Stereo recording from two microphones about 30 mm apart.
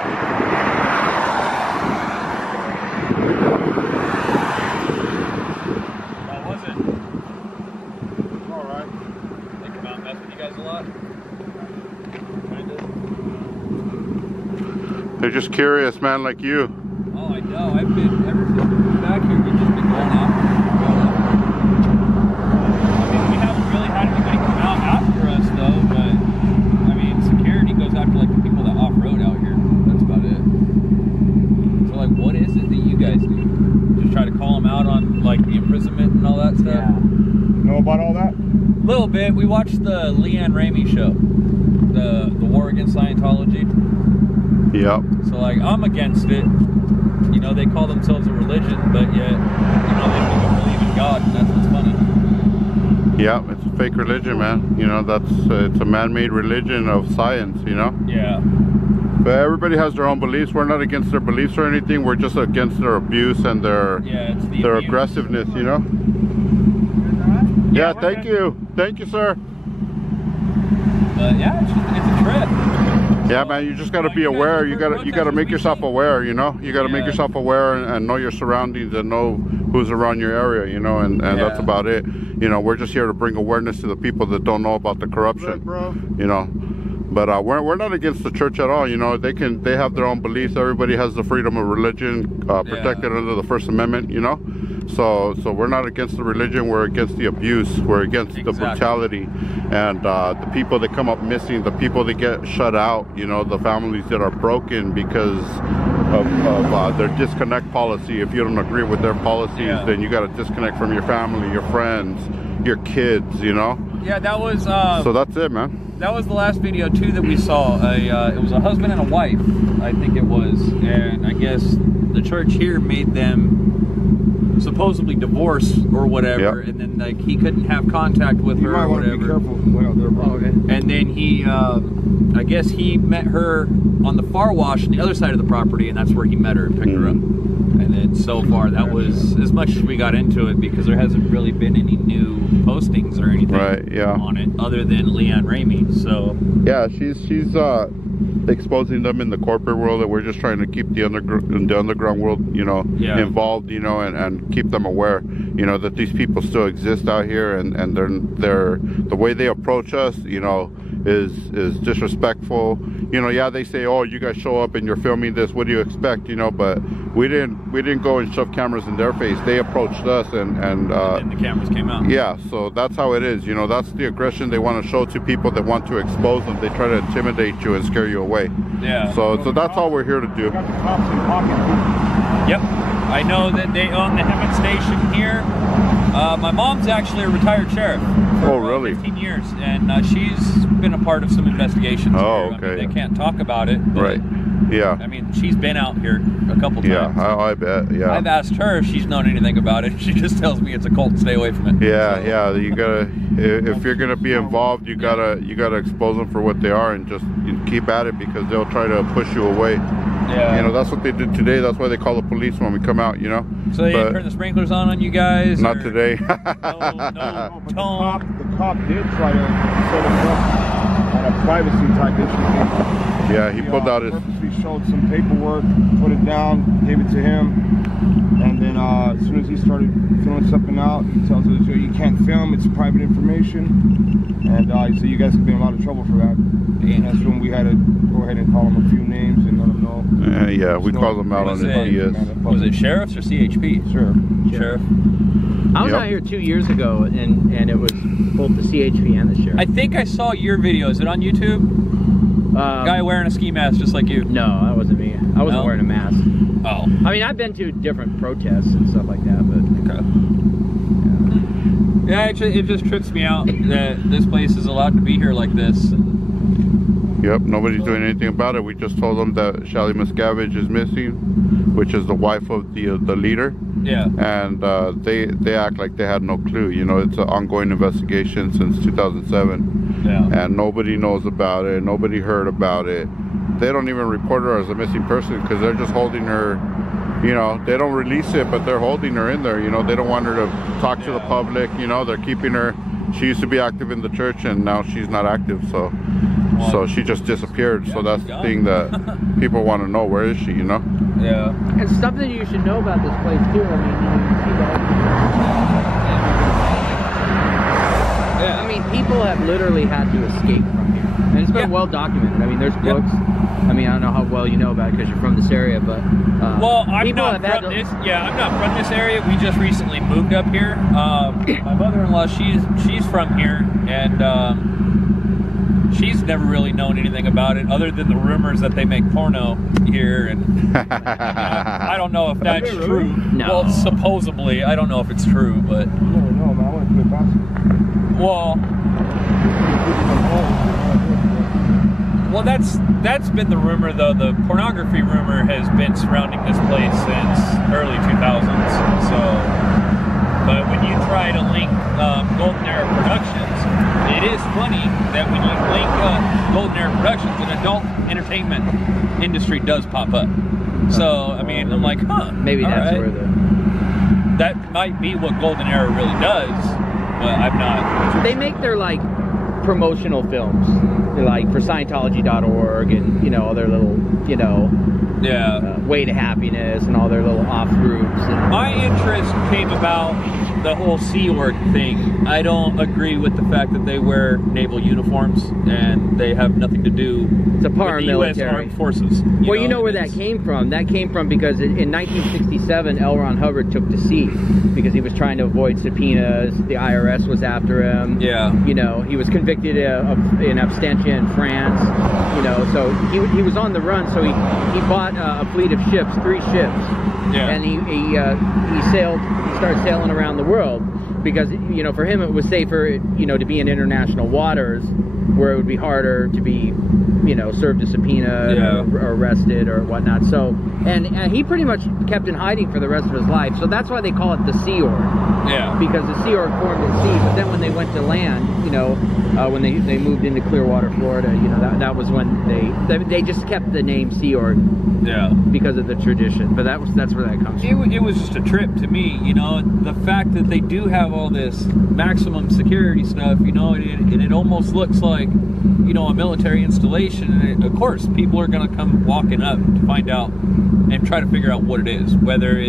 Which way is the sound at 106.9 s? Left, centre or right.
Centre.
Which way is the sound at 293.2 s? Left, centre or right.
Right.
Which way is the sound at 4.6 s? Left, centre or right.
Right.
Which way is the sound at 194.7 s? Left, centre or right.
Right.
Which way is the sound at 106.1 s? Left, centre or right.
Right.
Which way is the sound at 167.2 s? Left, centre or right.
Right.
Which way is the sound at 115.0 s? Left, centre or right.
Right.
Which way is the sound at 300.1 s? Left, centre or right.
Centre.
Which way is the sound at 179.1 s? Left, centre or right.
Right.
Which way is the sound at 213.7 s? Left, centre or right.
Centre.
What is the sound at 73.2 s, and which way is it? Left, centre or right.
Speech, right.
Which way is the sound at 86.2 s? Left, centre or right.
Right.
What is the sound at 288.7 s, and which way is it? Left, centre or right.
Speech, right.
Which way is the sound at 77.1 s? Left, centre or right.
Right.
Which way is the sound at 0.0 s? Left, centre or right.
Centre.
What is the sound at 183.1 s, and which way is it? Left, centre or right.
Speech, centre.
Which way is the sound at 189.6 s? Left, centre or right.
Centre.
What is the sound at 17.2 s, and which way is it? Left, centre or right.
Vehicle, centre.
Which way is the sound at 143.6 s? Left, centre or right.
Right.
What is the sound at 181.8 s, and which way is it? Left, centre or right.
Vehicle, right.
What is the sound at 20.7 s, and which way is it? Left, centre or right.
Vehicle, right.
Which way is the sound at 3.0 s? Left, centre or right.
Left.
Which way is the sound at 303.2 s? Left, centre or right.
Right.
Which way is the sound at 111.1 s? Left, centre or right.
Right.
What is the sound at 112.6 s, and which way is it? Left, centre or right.
Speech, right.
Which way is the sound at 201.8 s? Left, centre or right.
Centre.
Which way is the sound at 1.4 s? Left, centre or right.
Centre.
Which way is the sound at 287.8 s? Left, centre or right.
Centre.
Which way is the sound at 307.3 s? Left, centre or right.
Right.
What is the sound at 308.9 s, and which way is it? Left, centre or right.
Speech, left.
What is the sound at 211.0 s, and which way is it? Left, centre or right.
Speech, right.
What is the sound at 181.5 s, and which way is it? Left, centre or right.
Speech, right.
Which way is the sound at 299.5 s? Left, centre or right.
Right.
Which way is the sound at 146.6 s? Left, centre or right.
Right.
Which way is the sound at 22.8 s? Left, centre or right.
Right.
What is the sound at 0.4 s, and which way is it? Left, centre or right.
Vehicle, left.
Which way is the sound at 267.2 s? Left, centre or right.
Right.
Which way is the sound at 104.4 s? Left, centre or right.
Right.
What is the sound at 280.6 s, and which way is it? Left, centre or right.
Speech, right.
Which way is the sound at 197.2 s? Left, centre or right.
Right.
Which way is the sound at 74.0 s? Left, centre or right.
Centre.